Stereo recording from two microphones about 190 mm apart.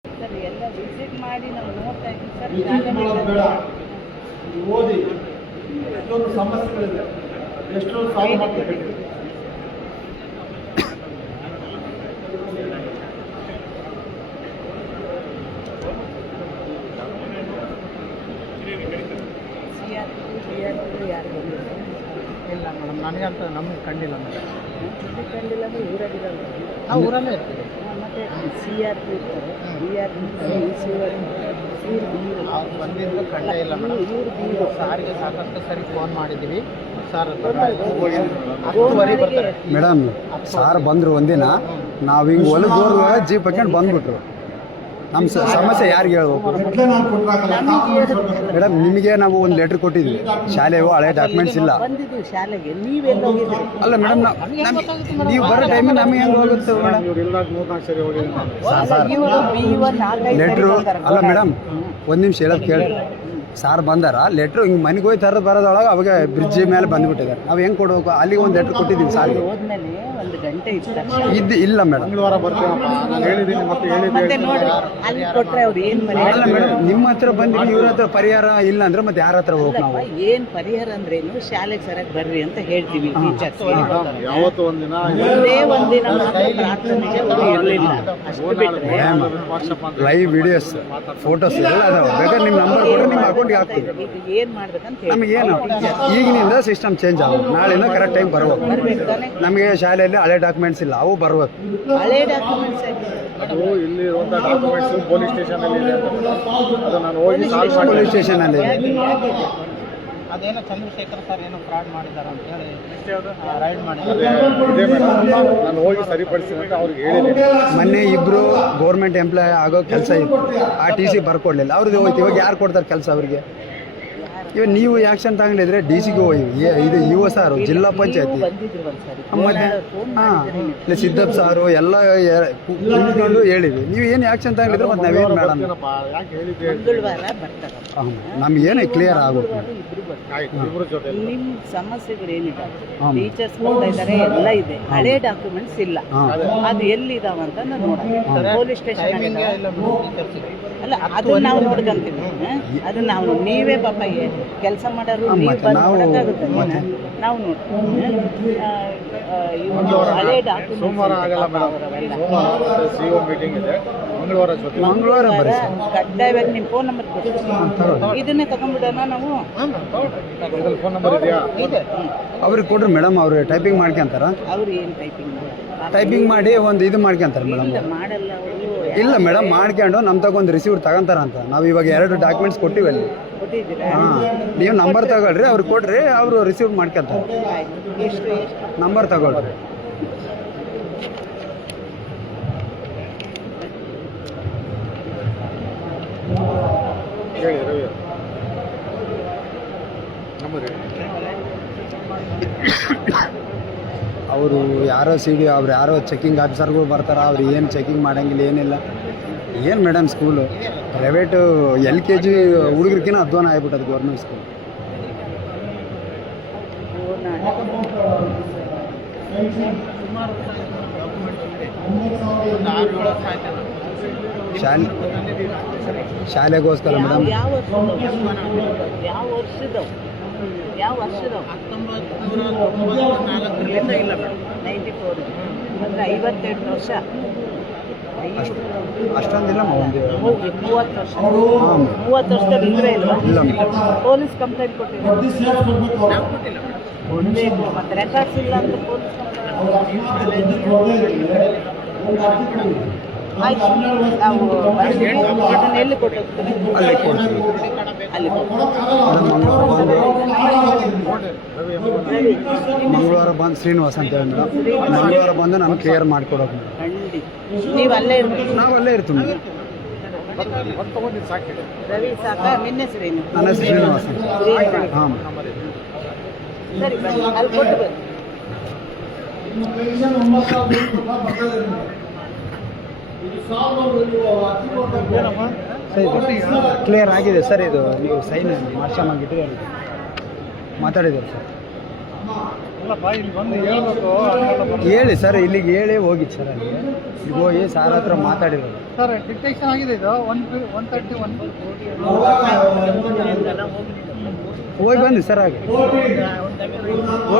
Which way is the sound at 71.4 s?
65° left (ahead or behind).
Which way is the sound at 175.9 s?
75° left (ahead or behind).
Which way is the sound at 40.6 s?
65° left (ahead or behind).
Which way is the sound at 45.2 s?
65° left (ahead or behind).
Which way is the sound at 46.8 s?
20° right (ahead or behind).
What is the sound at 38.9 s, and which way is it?
A man's voice, 15° left (ahead or behind).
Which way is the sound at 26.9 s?
20° left (ahead or behind).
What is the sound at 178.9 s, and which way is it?
A man's voice, 70° left (ahead or behind).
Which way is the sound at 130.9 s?
65° left (ahead or behind).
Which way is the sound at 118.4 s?
60° left (ahead or behind).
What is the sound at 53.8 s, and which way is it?
Speech, 70° left (ahead or behind).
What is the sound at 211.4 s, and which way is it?
Speech, 65° left (ahead or behind).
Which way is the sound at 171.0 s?
15° left (ahead or behind).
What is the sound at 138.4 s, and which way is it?
Speech, 70° left (ahead or behind).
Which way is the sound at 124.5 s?
65° left (ahead or behind).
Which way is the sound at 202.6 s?
75° left (ahead or behind).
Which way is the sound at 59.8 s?
15° left (ahead or behind).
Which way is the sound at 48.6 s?
70° left (ahead or behind).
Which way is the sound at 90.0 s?
65° left (ahead or behind).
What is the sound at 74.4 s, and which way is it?
Speech, 20° left (ahead or behind).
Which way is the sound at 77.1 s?
65° left (ahead or behind).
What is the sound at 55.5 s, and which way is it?
Speech, 65° left (ahead or behind).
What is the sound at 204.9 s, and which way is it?
Speech, 70° left (ahead or behind).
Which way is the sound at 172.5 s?
75° left (ahead or behind).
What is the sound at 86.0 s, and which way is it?
Speech, 20° left (ahead or behind).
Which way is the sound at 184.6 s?
60° left (ahead or behind).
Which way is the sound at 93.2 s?
60° left (ahead or behind).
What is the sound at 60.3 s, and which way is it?
Speech, 65° left (ahead or behind).